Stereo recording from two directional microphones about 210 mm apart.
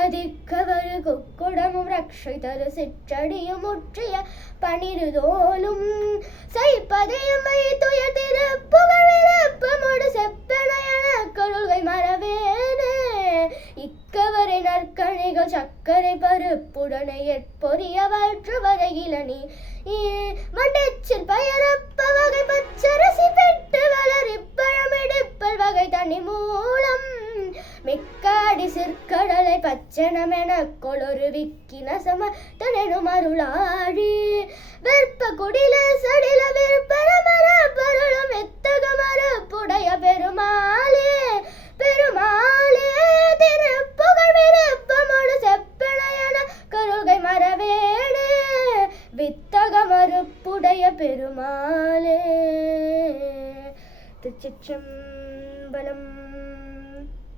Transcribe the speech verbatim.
ദിക്കവരു കുക്കുടമും രക്ഷിതരു സിറ്റടിയും മുற்றிய പണിരുതോലും സൈപ്പതയും വൈതുയ തിരപ്പുകൾ വിരപ്പമോട് செப்பனையணக்கொள்கை மறவேனே இக்கவரை நற்கணிகள் சக்கரை பருப்புடனே எட்பொரிய வற்று வரையிலனி மண்டச்சில் பயரப்ப வகை பச்சரசி பெட்டு வளரிப்பழமிடிப்பல் வகை தனி மூலம் மிக்காடி சிற்கடலை பச்சனமென கொளொரு விக்கின சமத்தனெனும் அருளாழி வெற்ப குடில சடில விற்பன மர பருளும் வித்தக மரப்புடைய பெருமாளே பெருமாளே திருப்புகழ் விருப்பமோடு செப்பனையன கருள்கை மறவேனே வித்தக மரப்புடைய பெருமாளே. திருச்சிற்றம்பலம்.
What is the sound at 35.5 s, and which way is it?
Child singing, 15° left (ahead or behind).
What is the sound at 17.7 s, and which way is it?
Speech, 15° left (ahead or behind).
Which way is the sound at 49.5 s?
15° left (ahead or behind).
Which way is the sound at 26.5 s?
Centre (ahead or behind).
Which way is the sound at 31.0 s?
10° left (ahead or behind).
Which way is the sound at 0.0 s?
15° left (ahead or behind).